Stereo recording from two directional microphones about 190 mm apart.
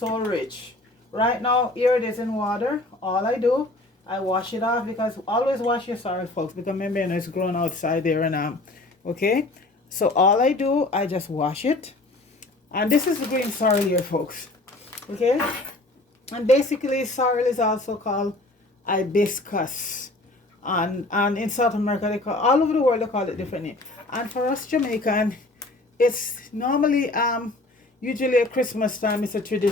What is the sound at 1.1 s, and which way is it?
Speech, 25° left (ahead or behind).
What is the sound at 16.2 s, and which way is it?
Speech, 35° left (ahead or behind).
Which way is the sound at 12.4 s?
50° left (ahead or behind).